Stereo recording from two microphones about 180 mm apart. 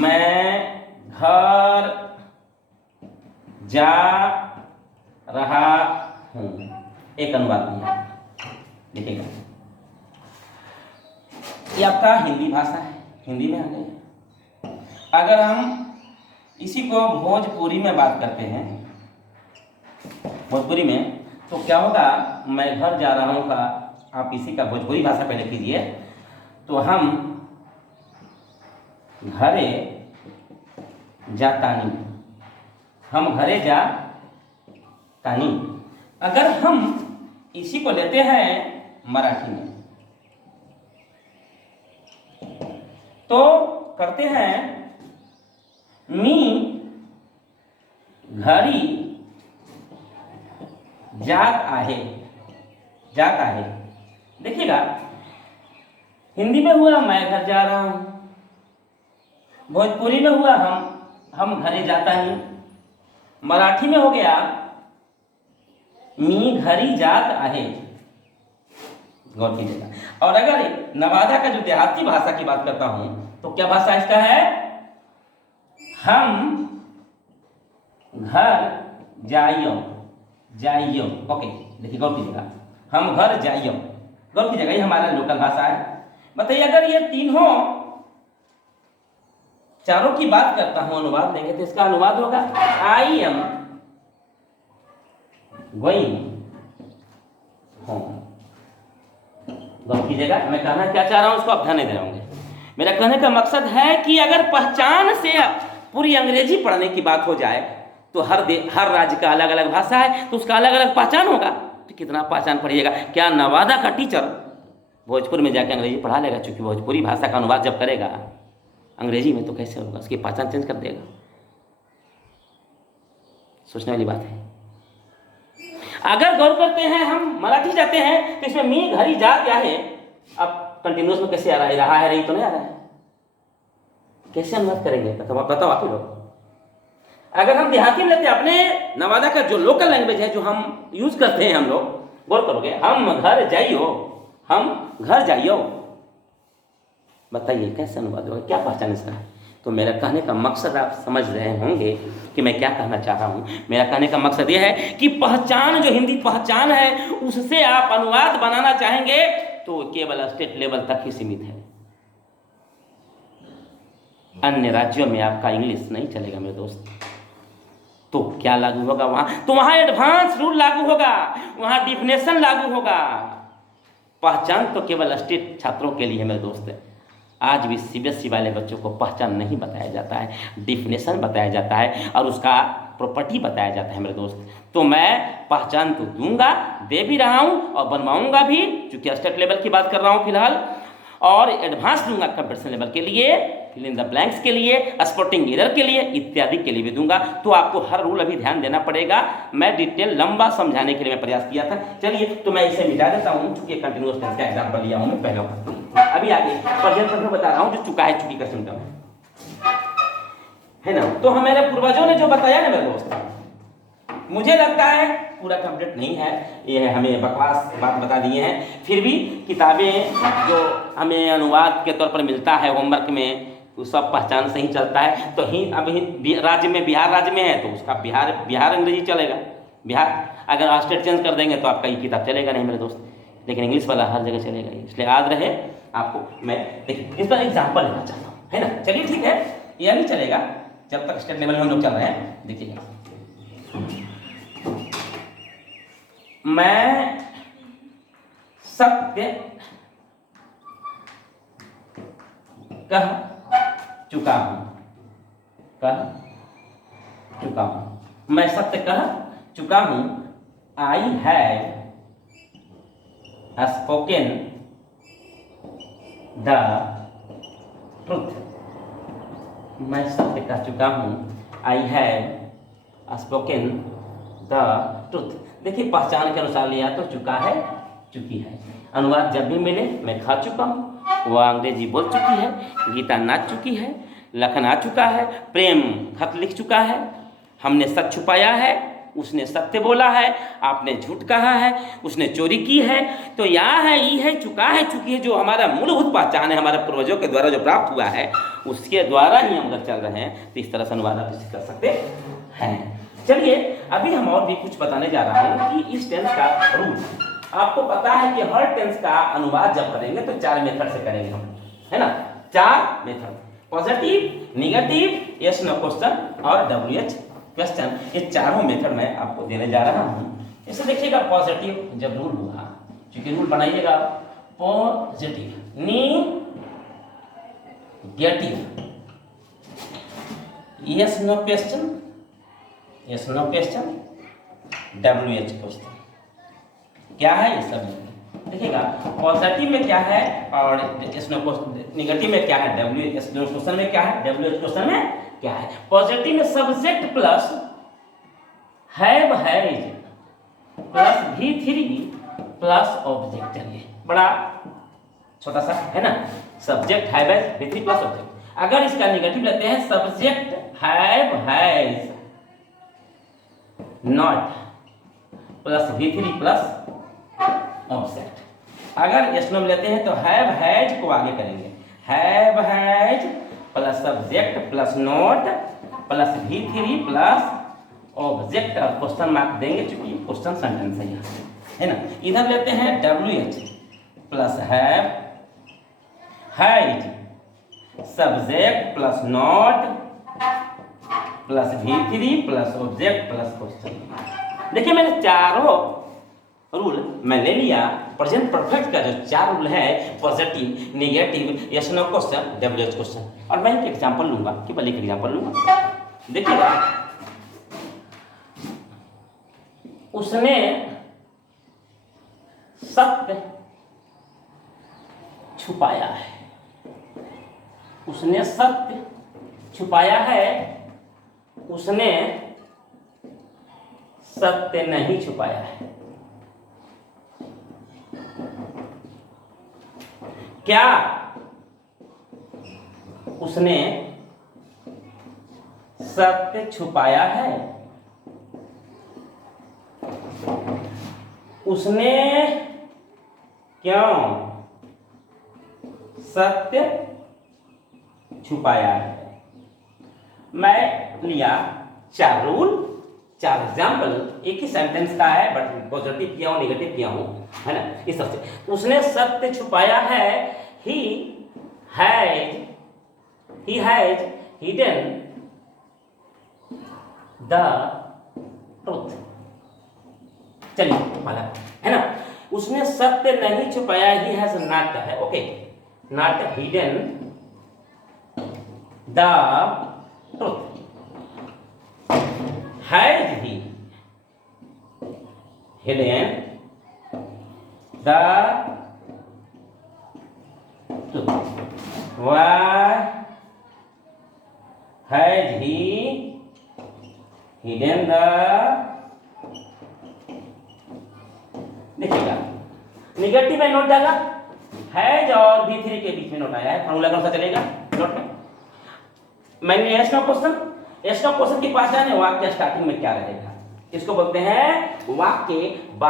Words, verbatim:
मैं घर जा रहा हूँ, एक अनुवाद दिया, देखिएगा ये आपका हिंदी भाषा है, हिंदी में आ गए। अगर हम इसी को भोजपुरी में बात करते हैं, भोजपुरी में, तो क्या होगा, मैं घर जा रहा हूँ का आप इसी का भोजपुरी भाषा पहले कीजिए, तो हम घरे जातानी, हम घरे जा तानी। अगर हम इसी को लेते हैं मराठी में, तो करते हैं मी घरी जात आहे, जात आहे। देखिएगा हिंदी में हुआ मैं घर जा रहा हूँ, भोजपुरी में हुआ हम हम घरे जाता नहीं, मराठी में हो गया मी घरी जात आहे। गौर कीजिएगा। और अगर नवादा का जो देहाती भाषा की बात करता हूं तो क्या भाषा इसका है, हम घर जाइयो, जाइयो। ओके, देखिए गौर कीजिएगा, हम घर जाइयो, गौर कीजिएगा, ये हमारा लोकल भाषा है। बताइए अगर ये तीनों चारों की बात करता हूं, अनुवाद देंगे तो इसका अनुवाद होगा आई एम गोइंग होम। गौर कीजिएगा, मैं कहना क्या चाह रहा हूं उसको आप ध्यान दे होंगे। मेरा कहने का मकसद है कि अगर पहचान से पूरी अंग्रेजी पढ़ने की बात हो जाए तो हर दे हर राज्य का अलग अलग भाषा है, तो उसका अलग अलग पहचान होगा। तो कितना पहचान पड़िएगा, क्या नवादा का टीचर भोजपुर में जाकर अंग्रेजी पढ़ा लेगा? चूंकि भोजपुरी भाषा का अनुवाद जब करेगा अंग्रेजी में तो कैसे होगा, उसकी पहचान चेंज कर देगा। सोचने वाली बात है। अगर गौर करते हैं हम मराठी जाते हैं तो इसमें मी घरी जा क्या है, अब कंटिन्यूस में कैसे आ रहा है, रहा है रही तो नहीं आ रहा है, कैसे अनुवाद करेंगे बताओ आप ही लोग। अगर हम देहाती में लेते हैं, अपने नवादा का जो लोकल लैंग्वेज है जो हम यूज करते हैं हम लोग, गौर करोगे, हम घर जाइयो, हम घर जाइयो, बताइए कैसे अनुवाद होगा, क्या पहचान इसका है? तो मेरा कहने का मकसद आप समझ रहे होंगे कि मैं क्या कहना चाह रहा हूँ। मेरा कहने का मकसद यह है कि पहचान जो हिंदी पहचान है उससे आप अनुवाद बनाना चाहेंगे तो केवल स्टेट लेवल तक ही सीमित है। अन्य राज्यों में आपका इंग्लिश नहीं चलेगा मेरे दोस्त। तो क्या लागू होगा वहाँ? तो वहाँ एडवांस रूल लागू होगा, वहाँ डिफिनेशन लागू होगा। पहचान तो केवल स्टेट छात्रों के लिए है मेरे दोस्त। आज भी सीबीएसई वाले बच्चों को पहचान नहीं बताया जाता है, डिफिनेशन बताया जाता है और उसका प्रॉपर्टी बताया जाता है मेरे दोस्त। तो मैं पहचान तो दूंगा, दे भी रहा हूँ और बनवाऊंगा भी, चूँकि स्टेट लेवल की बात कर रहा हूँ फिलहाल, और एडवांस दूंगा कंपटीशन लेवल के लिए, फिल इन द ब्लैंक्स के लिए, स्पॉटिंग एरर के लिए, इत्यादि के लिए भी दूंगा। तो आपको हर रूल अभी ध्यान देना पड़ेगा। मैं डिटेल लंबा समझाने के लिए मैं प्रयास किया था। चलिए तो मैं इसे मिटा देता हूँ, चूंकि कंटिन्यूअस टेंस का एग्जाम्पल लिया हूँ मैं पहला। अभी आगे प्रेजेंट परफेक्ट बता रहा हूँ जो चुका है, चुकी का सिम्टम है, है ना। तो हमारे पूर्वजों ने जो बताया ना मेरे दोस्त, मुझे लगता है पूरा कंप्लीट नहीं है, ये हमें बकवास बात बता दिए हैं। फिर भी किताबें जो हमें अनुवाद के तौर पर मिलता है होमवर्क में, वो सब पहचान से ही चलता है। तो ही अब ही राज्य में, बिहार राज्य में है तो उसका बिहार बिहार अंग्रेजी चलेगा, बिहार। अगर स्टेट चेंज कर देंगे तो आपका ये किताब चलेगा नहीं मेरे दोस्त, लेकिन इंग्लिश वाला हर जगह चलेगा। इसलिए याद रहे आपको। मैं देखिए इसका एग्जाम्पल लेना चाहता हूँ, है ना। चलिए ठीक है, यह नहीं चलेगा जब तक स्टेट लेवल में हम लोग चल रहे हैं। देखिएगा, मैं सत्य कह चुका हूं, कह चुका हूं, मैं सत्य कह चुका हूं। I have has spoken the truth. मैं सत्य कह चुका हूँ. I have spoken the truth. देखिए पहचान के अनुसार लिया तो चुका है, चुकी है. अनुवाद जब भी मिले मैं खा चुका हूँ, वह अंग्रेजी बोल चुकी है, गीता नाच चुकी है, लखन आ चुका है, प्रेम खत लिख चुका है, हमने सच छुपाया है, उसने सत्य बोला है, आपने झूठ कहा है, उसने चोरी की है. तो या है, ई है, चुका है, चुकी है, जो हमारा मूलभूत पहचान है, हमारे पूर्वजों के द्वारा जो प्राप्त हुआ है, उसके द्वारा ही हम अगर चल रहे हैं तो इस तरह से अनुवाद आप कर सकते हैं. चलिए अभी हम और भी कुछ बताने जा रहा हूँ कि इस टेंस का रूल. आपको पता है कि हर टेंस का अनुवाद जब करेंगे तो चार मेथड से करेंगे हम, है ना. चार method, positive, negative, yes no question और डब्ल्यू एच क्वेश्चन. ये चारों मेथड मैं आपको देने जा रहा हूँ. इसे देखिएगा पॉजिटिव जब रूल होगा, क्योंकि रूल बनाइएगा positive, negative, yes no question, yes no question, W H question. क्या है ये सब देखिएगा. पॉजिटिव में क्या है और यस नो क्वेश्चन, निगेटिव में क्या है, डब्ल्यू एच क्वेश्चन में क्या है, डब्ल्यू एच क्वेश्चन में क्या है. पॉजिटिव में subject plus have has plus भी थ्री प्लस ऑब्जेक्ट. चलिए बड़ा छोटा सा है ना. सब्जेक्ट हैव हैज भी थ्री प्लस ऑब्जेक्ट. अगर इसका निगेटिव लेते हैं, subject have has not plus भी थ्री प्लस ऑब्जेक्ट. अगर यस नो में लेते हैं तो हैव हैज को आगे करेंगे, have has plus subject plus note plus भी थ्री प्लस ऑब्जेक्ट और क्वेश्चन मार्क देंगे, चूंकि क्वेश्चन सेंटेंस है यहाँ, है ना. इधर लेते हैं W H plus have has subject plus note plus भी three plus object plus question. देखिए मैंने चारों रूल मैं ले लिया. प्रेजेंट परफेक्ट का जो चार रूल है, positive, negative, yes no question, W H question. और मैं एक एग्जांपल लूंगा, केवल एक एग्जांपल लूंगा. देखिएगा, उसने सत्य छुपाया है, उसने सत्य छुपाया है, उसने सत्य नहीं छुपाया है. क्या उसने सत्य छुपाया है, उसने क्यों सत्य छुपाया है. मैं लिया चार रूल, चार एग्जाम्पल, एक ही सेंटेंस का है बट पॉजिटिव किया हूं, निगेटिव किया हूं, है ना. इस तरह से उसने सत्य छुपाया है, he has he has hidden the truth. चलिए वाला है ना. उसने सत्य नहीं छुपाया, ही हैज नॉट है, okay, not hidden the truth. Has he hidden the truth. Why has he hidden the? देखिएगा निगेटिव में नोट डाला, हैज और भी थ्री के बीच में नोट आया है, फॉर्मूला कौन सा चलेगा नोट में. मैंने yes no question, yes no question की पहचान है, वाक्य स्टार्टिंग में क्या रहेगा, इसको बोलते हैं वाक्य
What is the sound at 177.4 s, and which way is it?
Speech, 10° left (ahead or behind).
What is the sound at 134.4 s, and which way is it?
A man's voice, 10° right (ahead or behind).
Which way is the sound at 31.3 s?
10° left (ahead or behind).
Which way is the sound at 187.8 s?
10° left (ahead or behind).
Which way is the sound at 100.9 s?
5° right (ahead or behind).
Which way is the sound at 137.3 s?
10° right (ahead or behind).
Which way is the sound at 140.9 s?
20° right (ahead or behind).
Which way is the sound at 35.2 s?
5° left (ahead or behind).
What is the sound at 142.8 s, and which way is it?
A man's voice, 5° right (ahead or behind).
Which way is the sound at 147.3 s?
20° right (ahead or behind).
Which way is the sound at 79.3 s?
10° left (ahead or behind).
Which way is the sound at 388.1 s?
10° left (ahead or behind).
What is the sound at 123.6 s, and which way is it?
Speech, 5° right (ahead or behind).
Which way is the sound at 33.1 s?
10° left (ahead or behind).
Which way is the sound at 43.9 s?
15° left (ahead or behind).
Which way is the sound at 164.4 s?
10° left (ahead or behind).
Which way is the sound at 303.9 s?
10° left (ahead or behind).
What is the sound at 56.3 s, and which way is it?
A woman's voice, 10° left (ahead or behind).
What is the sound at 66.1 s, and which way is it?
A woman's voice, 15° left (ahead or behind).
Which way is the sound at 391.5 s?
Centre (ahead or behind).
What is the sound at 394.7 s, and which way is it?
A man's voice, centre (ahead or behind).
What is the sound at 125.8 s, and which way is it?
Speech, 5° right (ahead or behind).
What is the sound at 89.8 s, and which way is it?
A man's voice, 20° left (ahead or behind).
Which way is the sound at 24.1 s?
15° left (ahead or behind).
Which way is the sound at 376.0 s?
5° left (ahead or behind).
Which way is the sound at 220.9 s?
15° right (ahead or behind).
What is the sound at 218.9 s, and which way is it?
A woman's voice, 20° left (ahead or behind).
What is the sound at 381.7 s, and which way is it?
Speech, 20° left (ahead or behind).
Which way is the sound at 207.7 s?
5° right (ahead or behind).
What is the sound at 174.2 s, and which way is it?
Speech, 5° left (ahead or behind).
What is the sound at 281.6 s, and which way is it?
Speech, 10° left (ahead or behind).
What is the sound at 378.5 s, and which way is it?
Speech, centre (ahead or behind).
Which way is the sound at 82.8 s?
15° left (ahead or behind).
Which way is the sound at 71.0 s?
20° left (ahead or behind).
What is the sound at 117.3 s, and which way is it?
Speech, 5° right (ahead or behind).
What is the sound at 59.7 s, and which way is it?
A woman's voice, 20° left (ahead or behind).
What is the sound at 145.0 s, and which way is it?
Speech, 20° right (ahead or behind).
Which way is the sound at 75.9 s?
15° left (ahead or behind).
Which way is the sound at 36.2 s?
20° left (ahead or behind).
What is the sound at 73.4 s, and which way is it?
A man's voice, 20° left (ahead or behind).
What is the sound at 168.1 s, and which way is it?
Speech, 10° left (ahead or behind).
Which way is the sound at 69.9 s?
20° left (ahead or behind).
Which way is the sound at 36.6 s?
30° left (ahead or behind).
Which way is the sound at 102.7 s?
15° left (ahead or behind).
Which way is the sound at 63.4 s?
20° left (ahead or behind).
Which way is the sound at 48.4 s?
10° left (ahead or behind).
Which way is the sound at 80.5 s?
10° left (ahead or behind).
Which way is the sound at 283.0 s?
5° right (ahead or behind).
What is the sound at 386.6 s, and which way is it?
Speech, 15° left (ahead or behind).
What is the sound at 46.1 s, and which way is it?
Speech, 15° left (ahead or behind).